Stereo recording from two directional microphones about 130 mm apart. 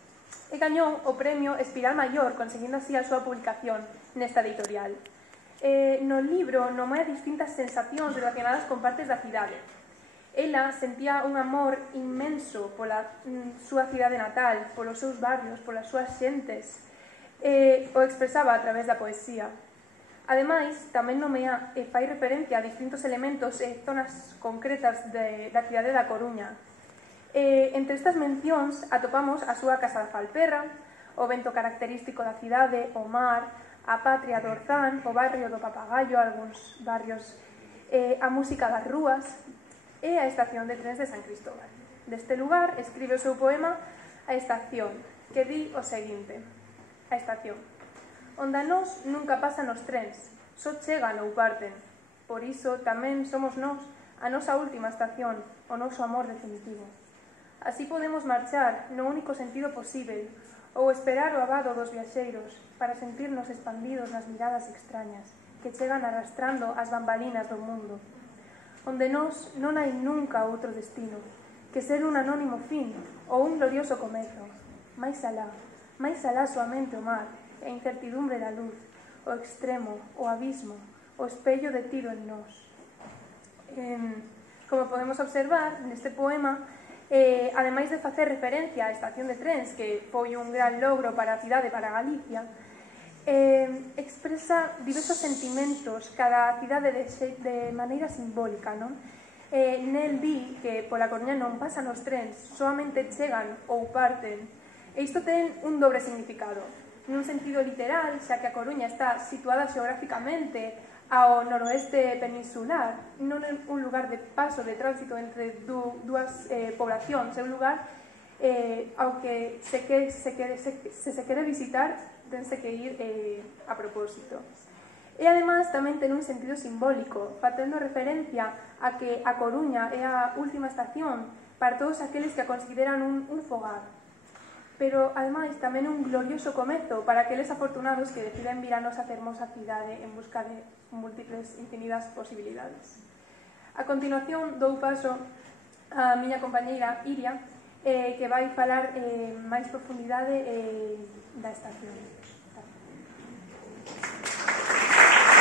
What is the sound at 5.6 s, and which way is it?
Speech, 25° left (ahead or behind).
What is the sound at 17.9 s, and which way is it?
A woman's voice, 10° left (ahead or behind).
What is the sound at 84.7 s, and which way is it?
A woman's voice, 10° left (ahead or behind).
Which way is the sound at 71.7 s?
10° left (ahead or behind).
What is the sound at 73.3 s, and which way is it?
A woman's voice, 10° left (ahead or behind).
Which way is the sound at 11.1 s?
15° left (ahead or behind).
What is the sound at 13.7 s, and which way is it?
A woman's voice, 10° left (ahead or behind).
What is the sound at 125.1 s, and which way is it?
A woman's voice, 15° left (ahead or behind).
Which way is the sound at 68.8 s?
10° left (ahead or behind).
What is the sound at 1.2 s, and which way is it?
A woman's voice, 10° left (ahead or behind).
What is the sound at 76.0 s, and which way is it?
A woman's voice, 10° left (ahead or behind).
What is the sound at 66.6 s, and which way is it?
A woman's voice, 10° left (ahead or behind).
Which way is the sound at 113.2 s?
15° left (ahead or behind).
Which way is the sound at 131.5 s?
15° left (ahead or behind).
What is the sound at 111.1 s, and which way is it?
A woman's voice, 15° left (ahead or behind).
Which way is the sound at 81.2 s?
10° left (ahead or behind).